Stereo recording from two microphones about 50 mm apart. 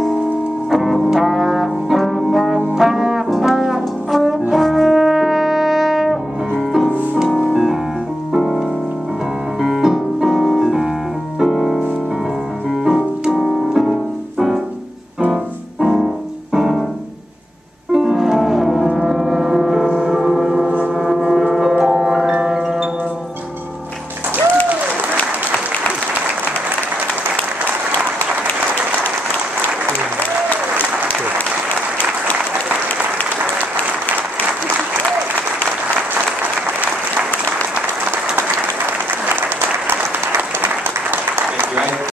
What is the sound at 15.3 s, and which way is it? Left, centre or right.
Music, centre.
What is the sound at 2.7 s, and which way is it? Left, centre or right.
Brass instrument, centre.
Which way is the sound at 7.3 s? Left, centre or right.
Centre.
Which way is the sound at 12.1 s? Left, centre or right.
Centre.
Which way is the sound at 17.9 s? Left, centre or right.
Centre.